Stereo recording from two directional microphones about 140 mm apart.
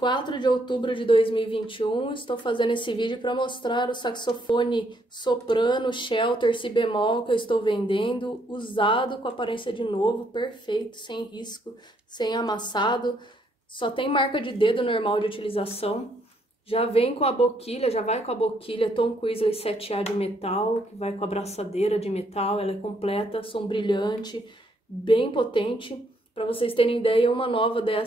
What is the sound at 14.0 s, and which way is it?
A woman's voice, 35° left (ahead or behind).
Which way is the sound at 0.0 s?
35° left (ahead or behind).